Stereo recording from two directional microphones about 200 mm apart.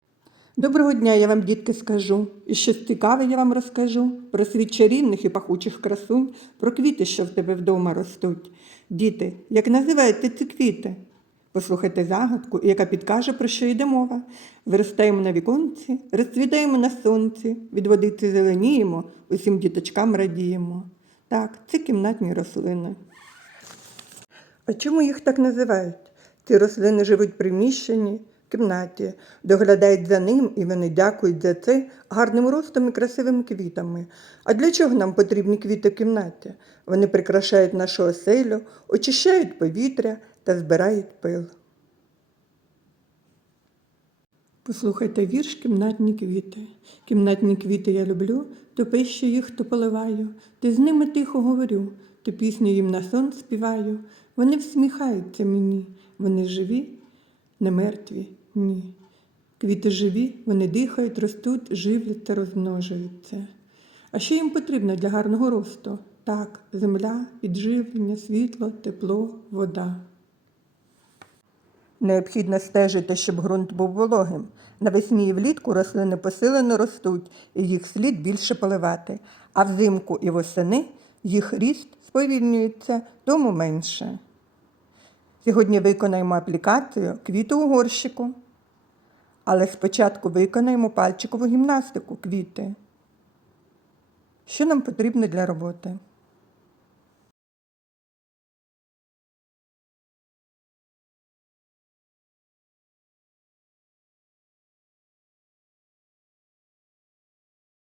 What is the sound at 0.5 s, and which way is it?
Speech, 20° right (ahead or behind).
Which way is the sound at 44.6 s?
20° right (ahead or behind).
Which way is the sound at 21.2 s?
35° right (ahead or behind).